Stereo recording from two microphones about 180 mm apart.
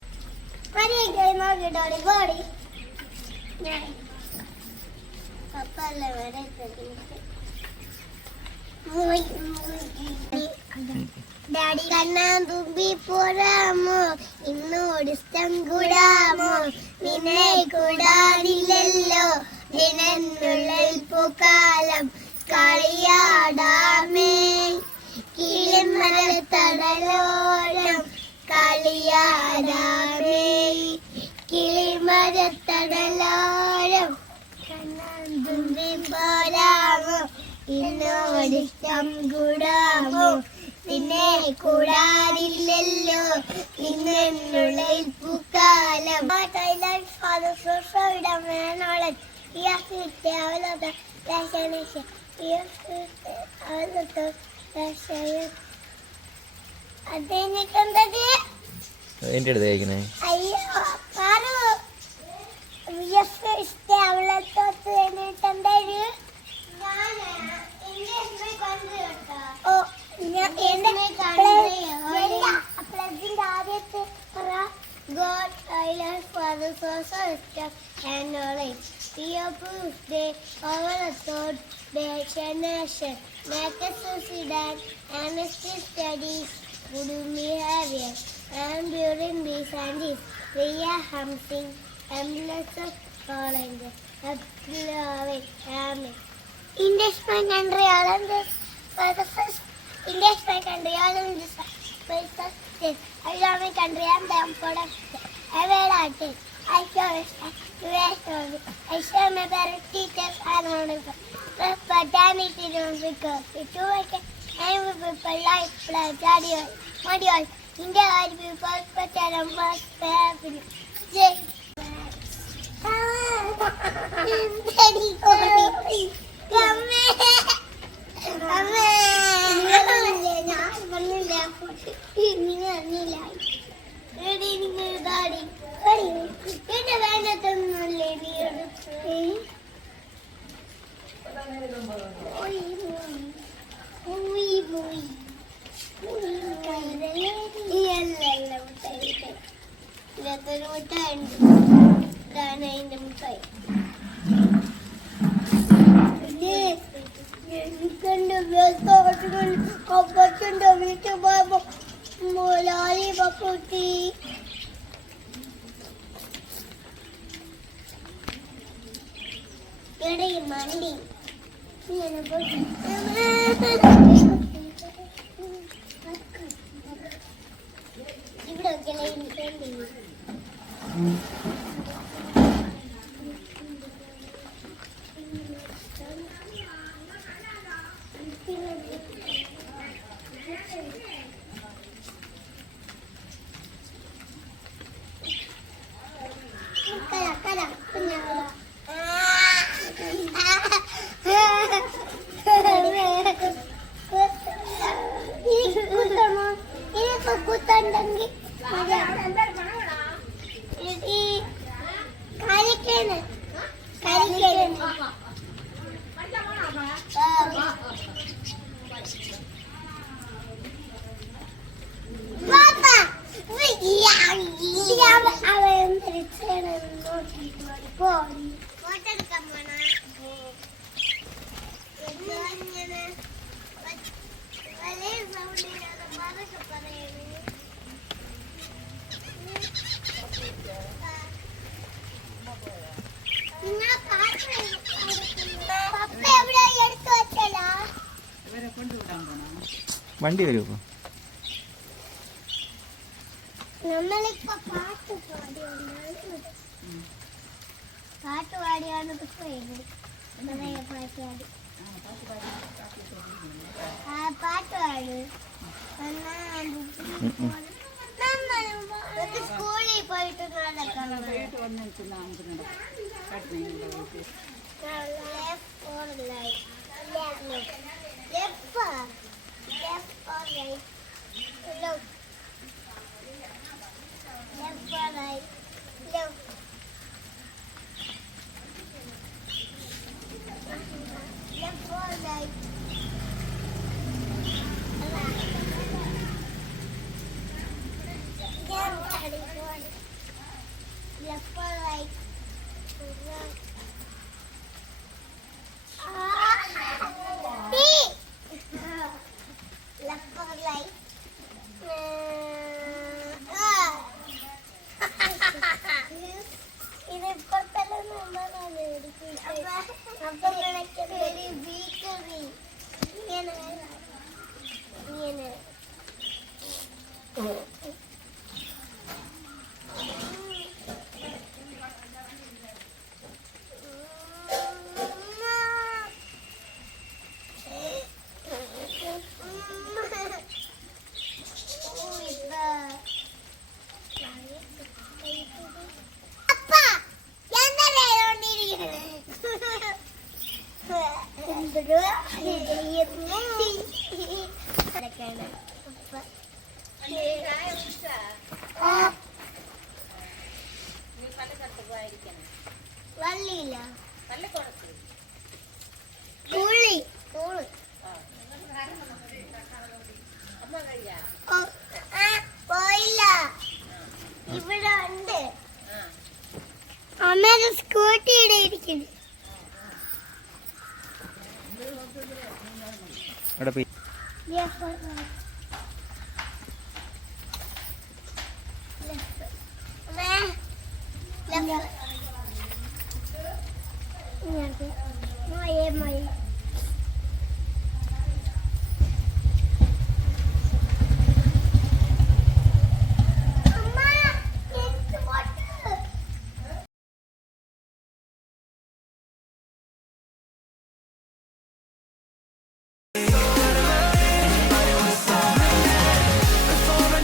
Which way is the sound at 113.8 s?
5° right (ahead or behind).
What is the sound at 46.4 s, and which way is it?
Child singing, 10° right (ahead or behind).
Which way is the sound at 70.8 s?
15° right (ahead or behind).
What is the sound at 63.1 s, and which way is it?
Child singing, 10° right (ahead or behind).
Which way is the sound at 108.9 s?
5° right (ahead or behind).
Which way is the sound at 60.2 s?
10° right (ahead or behind).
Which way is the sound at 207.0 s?
10° right (ahead or behind).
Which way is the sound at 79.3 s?
5° right (ahead or behind).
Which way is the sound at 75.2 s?
10° right (ahead or behind).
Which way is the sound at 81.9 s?
5° right (ahead or behind).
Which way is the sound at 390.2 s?
Centre (ahead or behind).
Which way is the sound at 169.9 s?
Centre (ahead or behind).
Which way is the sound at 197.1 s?
5° right (ahead or behind).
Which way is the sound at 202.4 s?
5° right (ahead or behind).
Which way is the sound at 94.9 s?
10° right (ahead or behind).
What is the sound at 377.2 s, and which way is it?
A child's voice, 30° right (ahead or behind).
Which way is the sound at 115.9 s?
5° right (ahead or behind).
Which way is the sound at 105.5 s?
5° right (ahead or behind).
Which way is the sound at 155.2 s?
10° right (ahead or behind).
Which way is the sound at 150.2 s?
Centre (ahead or behind).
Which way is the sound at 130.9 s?
10° right (ahead or behind).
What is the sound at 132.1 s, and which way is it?
Child singing, 5° right (ahead or behind).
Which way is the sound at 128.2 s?
Centre (ahead or behind).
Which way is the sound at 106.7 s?
5° right (ahead or behind).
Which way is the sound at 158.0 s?
10° right (ahead or behind).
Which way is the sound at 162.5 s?
10° right (ahead or behind).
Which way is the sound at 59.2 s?
25° right (ahead or behind).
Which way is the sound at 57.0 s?
10° right (ahead or behind).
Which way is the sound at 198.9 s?
Centre (ahead or behind).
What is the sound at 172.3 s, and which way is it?
Speech, centre (ahead or behind).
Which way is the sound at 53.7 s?
10° right (ahead or behind).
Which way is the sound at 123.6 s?
5° right (ahead or behind).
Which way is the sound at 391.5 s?
5° right (ahead or behind).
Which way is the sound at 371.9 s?
10° right (ahead or behind).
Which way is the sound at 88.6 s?
10° right (ahead or behind).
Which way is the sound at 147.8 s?
Centre (ahead or behind).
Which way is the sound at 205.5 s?
5° right (ahead or behind).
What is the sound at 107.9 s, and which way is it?
Child singing, 5° right (ahead or behind).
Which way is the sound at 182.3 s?
Centre (ahead or behind).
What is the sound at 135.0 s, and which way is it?
Child singing, centre (ahead or behind).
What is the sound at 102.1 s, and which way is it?
A child's voice, centre (ahead or behind).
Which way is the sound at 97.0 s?
Centre (ahead or behind).